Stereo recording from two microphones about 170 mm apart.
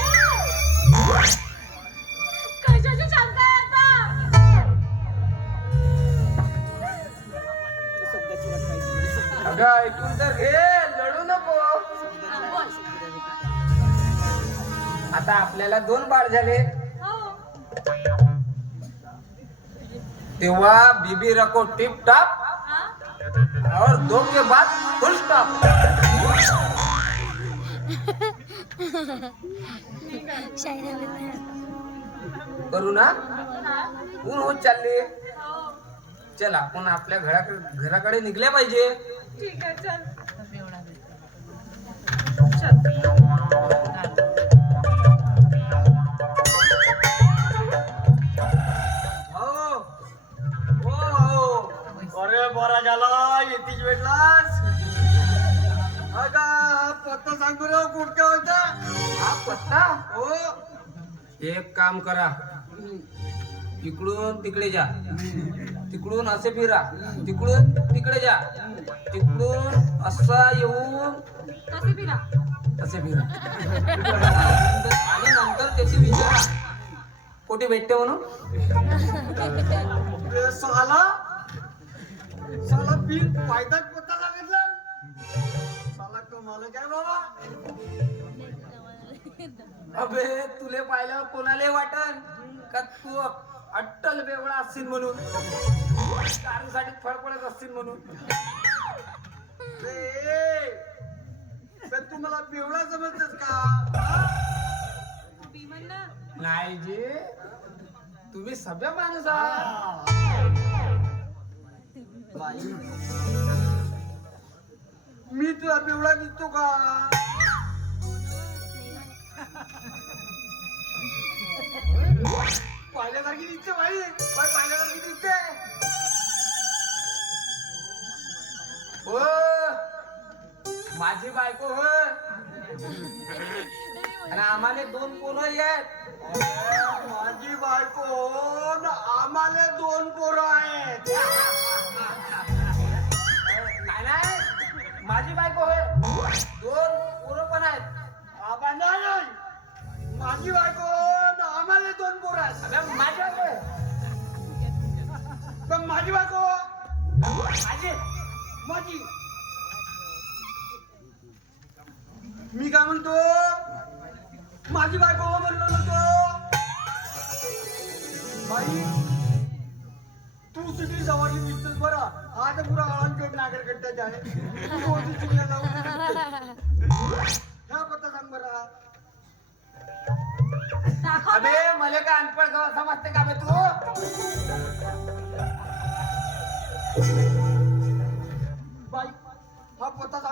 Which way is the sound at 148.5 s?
20° right (ahead or behind).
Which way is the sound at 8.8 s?
15° right (ahead or behind).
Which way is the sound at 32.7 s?
20° right (ahead or behind).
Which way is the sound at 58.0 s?
15° right (ahead or behind).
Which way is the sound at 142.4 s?
20° right (ahead or behind).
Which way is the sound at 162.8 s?
20° right (ahead or behind).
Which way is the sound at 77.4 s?
20° right (ahead or behind).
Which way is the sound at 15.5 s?
20° right (ahead or behind).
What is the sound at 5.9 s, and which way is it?
Music, 40° right (ahead or behind).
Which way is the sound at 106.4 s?
20° right (ahead or behind).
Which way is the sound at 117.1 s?
15° right (ahead or behind).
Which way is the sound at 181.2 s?
20° right (ahead or behind).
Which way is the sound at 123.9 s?
20° right (ahead or behind).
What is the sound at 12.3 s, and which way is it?
Music, 20° right (ahead or behind).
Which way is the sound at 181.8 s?
20° right (ahead or behind).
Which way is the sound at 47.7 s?
15° right (ahead or behind).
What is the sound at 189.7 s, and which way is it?
Music, 40° right (ahead or behind).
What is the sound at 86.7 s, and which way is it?
A man's voice, 15° right (ahead or behind).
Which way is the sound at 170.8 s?
20° right (ahead or behind).